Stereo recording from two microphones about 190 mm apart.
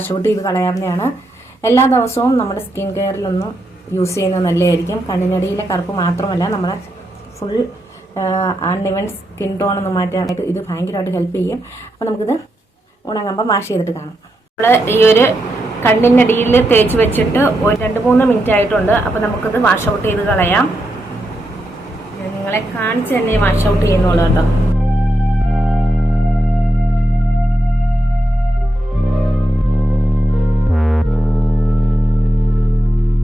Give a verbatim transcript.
Shoot ചെയ്ത് കളയാവുന്നതാണ്. എല്ലാ ദിവസവും നമ്മുടെ സ്കിൻ കെയറിലൊന്ന് യൂസ് ചെയ്യുന്നത് നല്ലതായിരിക്കും. കണ്ണിനടിയിലെ കറുപ്പ് മാത്രമല്ല, നമ്മുടെ ഫുൾ അൺഇവൻ സ്കിൻ ടോൺ ഒന്ന് മാറ്റാനായിട്ട് ഇത് ഭയങ്കരമായിട്ട് ഹെൽപ്പ് ചെയ്യും. അപ്പോൾ നമുക്കിത് ഉണങ്ങുമ്പോൾ വാഷ് ചെയ്തിട്ട് കാണാം. നമ്മൾ ഈ ഒരു കണ്ണിനടിയിൽ തേച്ച് വെച്ചിട്ട് ഒരു രണ്ട് മൂന്ന് മിനിറ്റ് ആയിട്ടുണ്ട്. അപ്പോൾ നമുക്കിത് വാഷ് ഔട്ട് ചെയ്ത് കളയാം. ഞാൻ നിങ്ങളെ കാണിച്ച് തന്നെ വാഷ് ഔട്ട് ചെയ്യുന്നുള്ളൂ കേട്ടോ.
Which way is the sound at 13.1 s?
20° left (ahead or behind).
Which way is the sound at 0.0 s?
15° left (ahead or behind).